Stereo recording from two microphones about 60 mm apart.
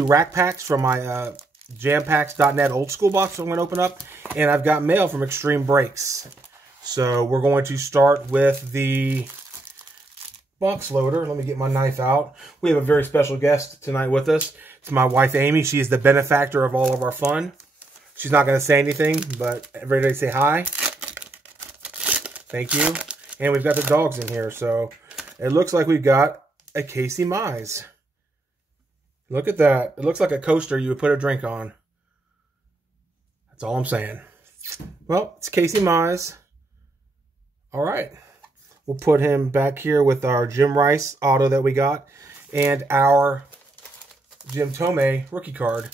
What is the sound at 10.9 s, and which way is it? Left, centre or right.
Speech, right.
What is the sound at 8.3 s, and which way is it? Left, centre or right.
Speech, right.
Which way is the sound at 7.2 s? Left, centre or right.
Right.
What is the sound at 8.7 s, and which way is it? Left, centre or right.
Speech, right.